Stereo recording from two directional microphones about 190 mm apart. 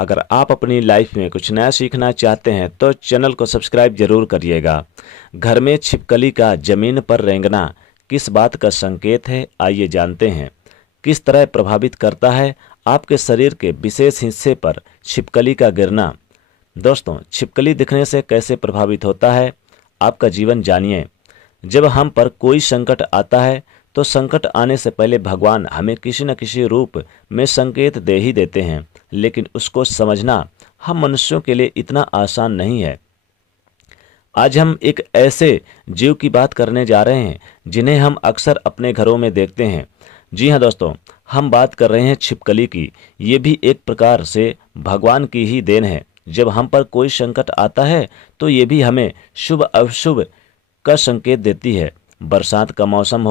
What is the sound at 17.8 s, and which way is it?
Speech, 40° left (ahead or behind).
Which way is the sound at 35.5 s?
40° left (ahead or behind).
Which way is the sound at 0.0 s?
45° left (ahead or behind).